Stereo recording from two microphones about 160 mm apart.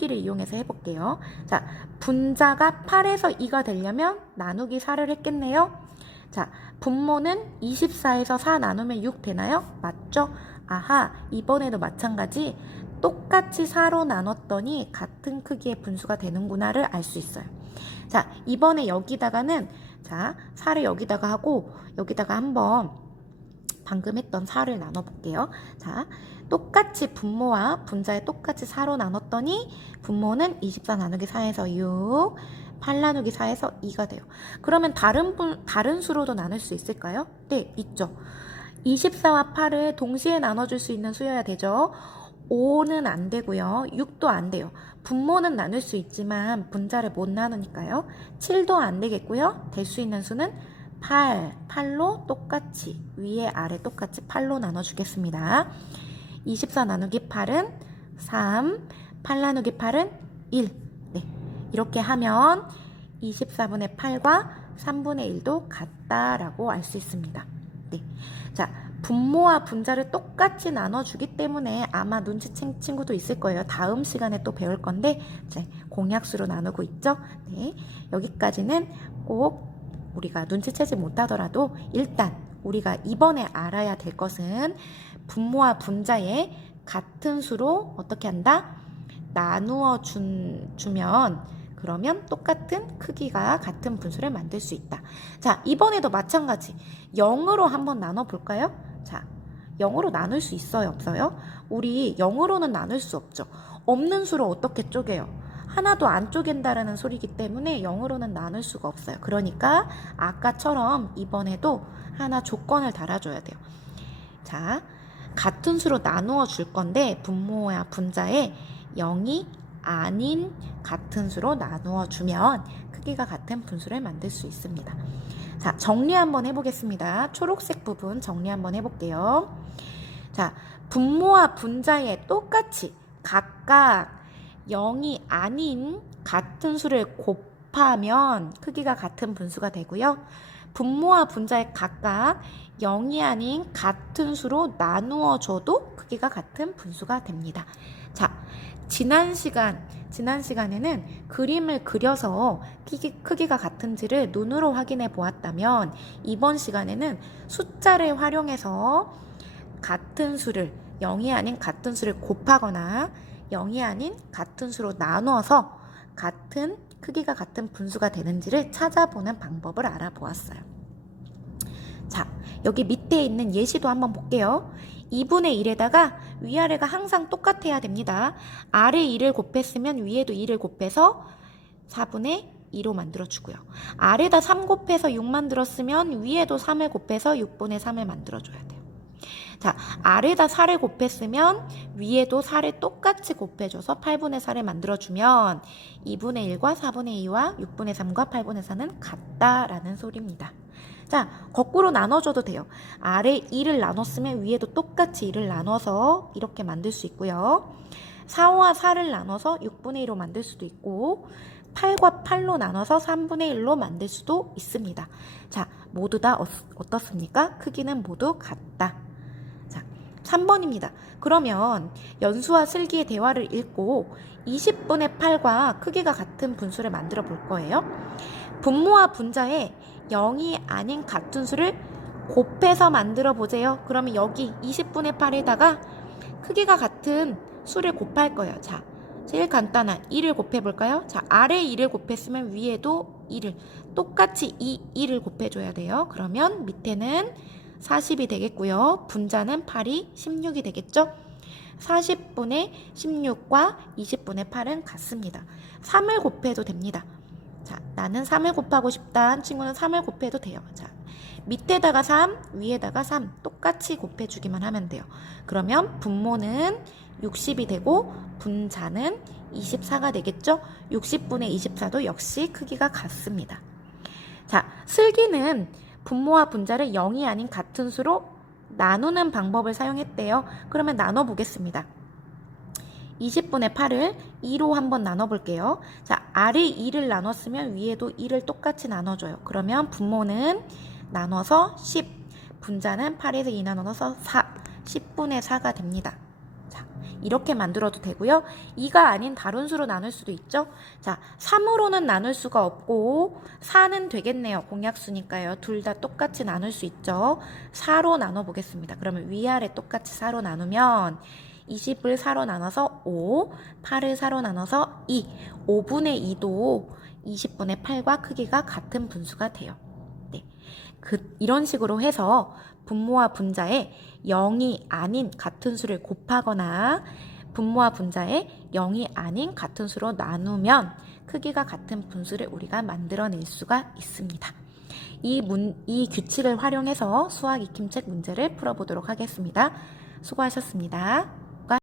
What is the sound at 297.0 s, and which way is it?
A woman's voice, 15° right (ahead or behind).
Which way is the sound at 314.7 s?
35° right (ahead or behind).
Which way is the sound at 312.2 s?
35° right (ahead or behind).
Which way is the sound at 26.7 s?
20° right (ahead or behind).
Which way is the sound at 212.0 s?
35° right (ahead or behind).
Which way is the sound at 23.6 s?
20° right (ahead or behind).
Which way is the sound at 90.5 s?
20° right (ahead or behind).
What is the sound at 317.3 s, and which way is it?
A woman's voice, 20° right (ahead or behind).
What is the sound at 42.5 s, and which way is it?
A woman's voice, 10° right (ahead or behind).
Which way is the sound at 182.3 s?
30° right (ahead or behind).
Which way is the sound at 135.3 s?
25° right (ahead or behind).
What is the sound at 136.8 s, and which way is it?
A woman's voice, 25° right (ahead or behind).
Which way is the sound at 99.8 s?
15° right (ahead or behind).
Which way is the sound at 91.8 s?
25° right (ahead or behind).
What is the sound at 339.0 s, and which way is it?
A woman's voice, 15° right (ahead or behind).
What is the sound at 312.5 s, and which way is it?
A woman's voice, 10° right (ahead or behind).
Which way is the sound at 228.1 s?
20° right (ahead or behind).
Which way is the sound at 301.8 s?
35° right (ahead or behind).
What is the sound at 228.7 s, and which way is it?
A woman's voice, 20° right (ahead or behind).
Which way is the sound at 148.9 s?
25° right (ahead or behind).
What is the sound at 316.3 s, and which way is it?
A woman's voice, 35° right (ahead or behind).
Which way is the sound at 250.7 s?
30° right (ahead or behind).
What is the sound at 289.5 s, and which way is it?
A woman's voice, 15° right (ahead or behind).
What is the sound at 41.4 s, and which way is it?
Speech, 30° right (ahead or behind).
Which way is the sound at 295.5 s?
20° right (ahead or behind).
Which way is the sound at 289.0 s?
35° right (ahead or behind).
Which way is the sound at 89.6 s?
45° right (ahead or behind).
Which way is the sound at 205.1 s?
20° right (ahead or behind).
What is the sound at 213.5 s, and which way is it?
A woman's voice, 20° right (ahead or behind).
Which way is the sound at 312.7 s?
35° right (ahead or behind).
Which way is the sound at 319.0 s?
10° right (ahead or behind).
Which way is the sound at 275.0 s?
10° right (ahead or behind).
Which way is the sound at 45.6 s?
10° right (ahead or behind).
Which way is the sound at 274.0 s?
15° right (ahead or behind).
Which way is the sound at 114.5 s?
20° right (ahead or behind).